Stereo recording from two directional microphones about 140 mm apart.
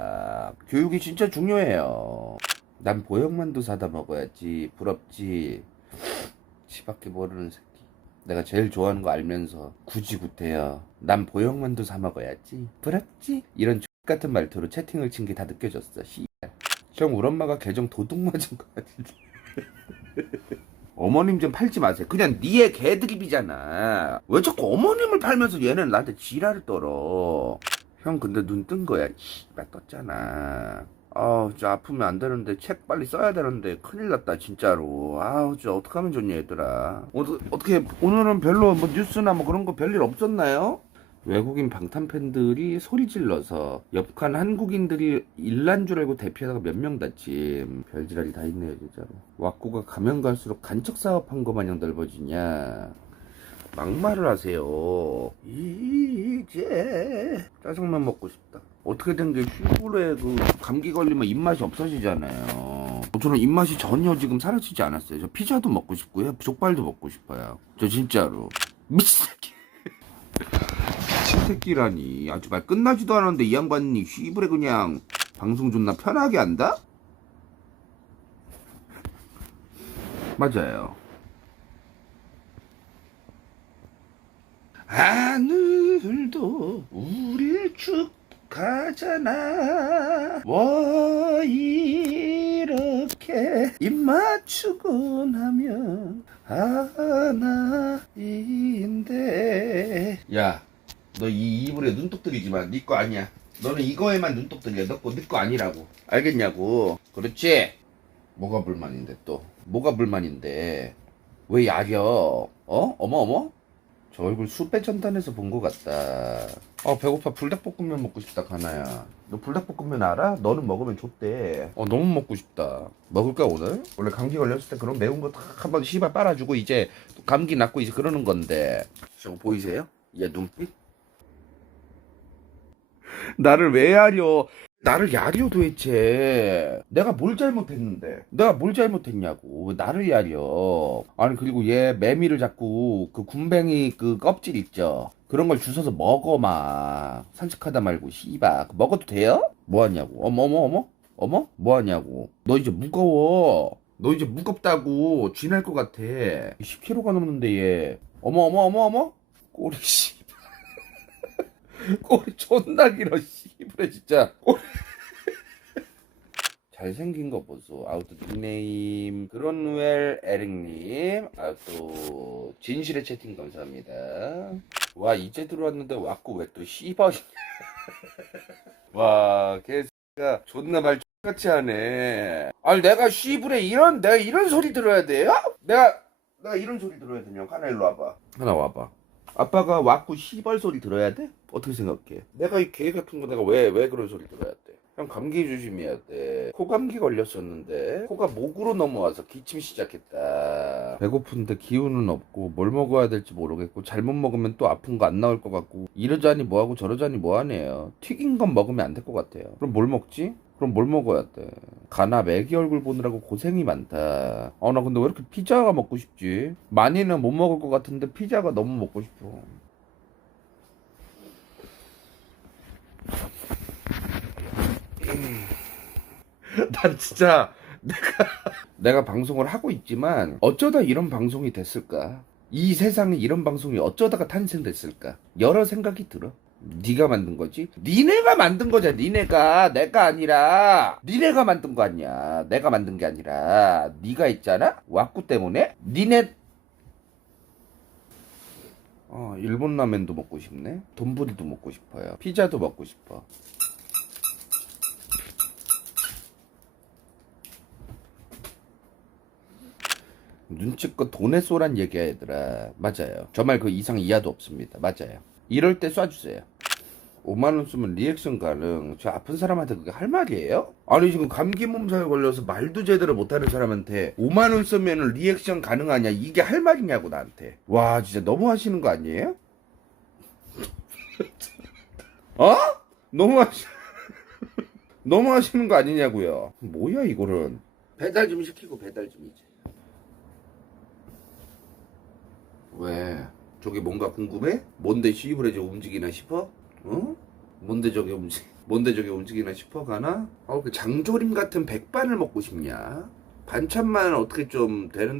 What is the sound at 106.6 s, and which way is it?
Child singing, 25° right (ahead or behind).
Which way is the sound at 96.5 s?
5° right (ahead or behind).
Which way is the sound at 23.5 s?
15° right (ahead or behind).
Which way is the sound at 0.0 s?
15° right (ahead or behind).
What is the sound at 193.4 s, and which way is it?
Speech, 45° right (ahead or behind).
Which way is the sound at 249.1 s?
5° right (ahead or behind).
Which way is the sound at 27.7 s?
Centre (ahead or behind).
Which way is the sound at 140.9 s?
10° right (ahead or behind).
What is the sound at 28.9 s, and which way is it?
Speech, 5° right (ahead or behind).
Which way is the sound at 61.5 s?
10° right (ahead or behind).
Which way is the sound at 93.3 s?
25° right (ahead or behind).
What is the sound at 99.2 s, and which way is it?
Speech, centre (ahead or behind).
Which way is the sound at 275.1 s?
5° left (ahead or behind).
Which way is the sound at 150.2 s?
30° right (ahead or behind).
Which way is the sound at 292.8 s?
5° right (ahead or behind).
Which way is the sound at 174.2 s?
Centre (ahead or behind).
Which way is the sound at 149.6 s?
45° right (ahead or behind).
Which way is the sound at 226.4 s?
20° right (ahead or behind).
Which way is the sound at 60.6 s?
35° right (ahead or behind).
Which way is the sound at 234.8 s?
10° right (ahead or behind).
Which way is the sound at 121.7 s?
20° right (ahead or behind).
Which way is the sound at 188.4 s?
25° right (ahead or behind).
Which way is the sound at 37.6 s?
35° right (ahead or behind).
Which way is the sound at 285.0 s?
10° right (ahead or behind).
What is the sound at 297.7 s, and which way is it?
Speech, 5° right (ahead or behind).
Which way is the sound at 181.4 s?
15° right (ahead or behind).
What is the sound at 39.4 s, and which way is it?
Speech, centre (ahead or behind).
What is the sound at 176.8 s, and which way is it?
Cat, 5° right (ahead or behind).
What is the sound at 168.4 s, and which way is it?
Speech, 15° right (ahead or behind).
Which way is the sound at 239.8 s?
15° right (ahead or behind).